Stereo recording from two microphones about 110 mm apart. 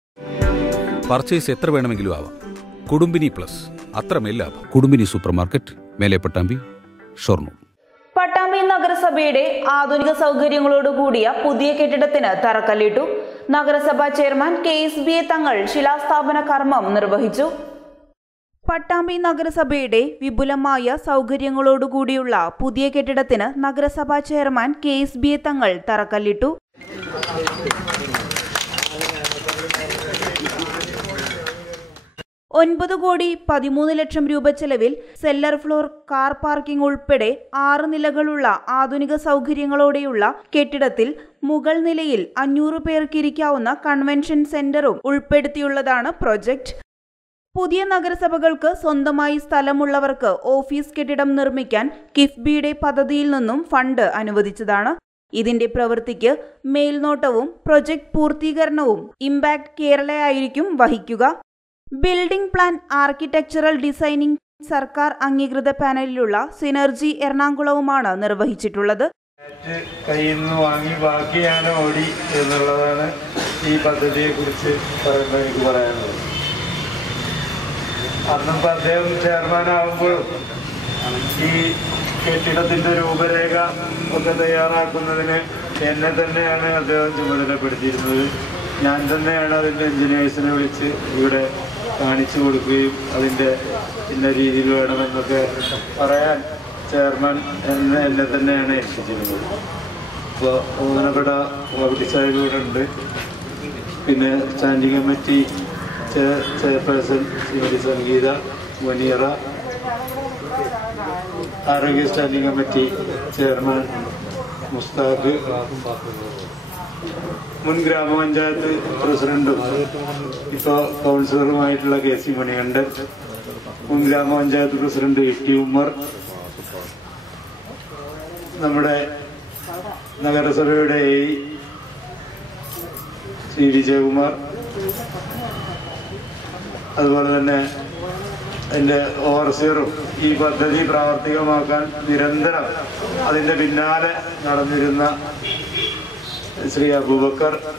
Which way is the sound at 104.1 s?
35° left (ahead or behind).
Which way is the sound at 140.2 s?
35° left (ahead or behind).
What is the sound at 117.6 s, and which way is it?
A man's voice, 35° left (ahead or behind).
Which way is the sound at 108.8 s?
35° left (ahead or behind).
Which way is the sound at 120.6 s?
30° left (ahead or behind).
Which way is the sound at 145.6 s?
Centre (ahead or behind).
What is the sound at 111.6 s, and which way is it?
A man's voice, 30° left (ahead or behind).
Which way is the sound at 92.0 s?
35° left (ahead or behind).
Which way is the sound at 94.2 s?
35° left (ahead or behind).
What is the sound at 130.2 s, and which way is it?
A man's voice, 30° left (ahead or behind).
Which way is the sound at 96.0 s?
35° left (ahead or behind).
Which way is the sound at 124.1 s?
30° left (ahead or behind).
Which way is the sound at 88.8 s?
35° left (ahead or behind).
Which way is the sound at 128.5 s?
35° left (ahead or behind).